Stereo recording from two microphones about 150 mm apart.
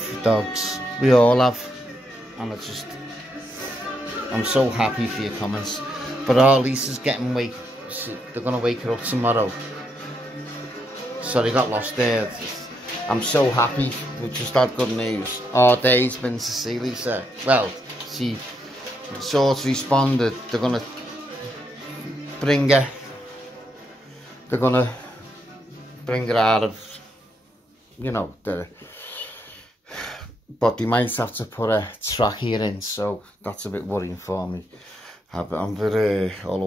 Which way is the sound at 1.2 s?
5° left (ahead or behind).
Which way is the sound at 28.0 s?
15° left (ahead or behind).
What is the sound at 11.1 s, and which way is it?
Speech, 10° right (ahead or behind).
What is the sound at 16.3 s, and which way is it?
Speech, centre (ahead or behind).